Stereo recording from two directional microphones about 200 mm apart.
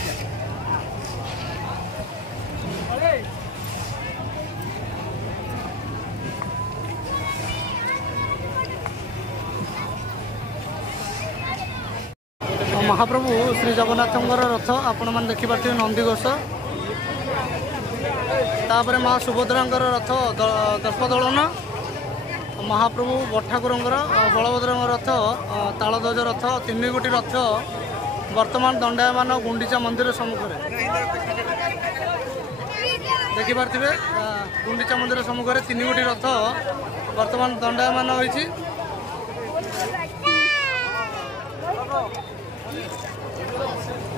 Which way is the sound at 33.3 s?
Centre (ahead or behind).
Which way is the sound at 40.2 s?
5° left (ahead or behind).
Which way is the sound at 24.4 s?
Centre (ahead or behind).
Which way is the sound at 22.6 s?
Centre (ahead or behind).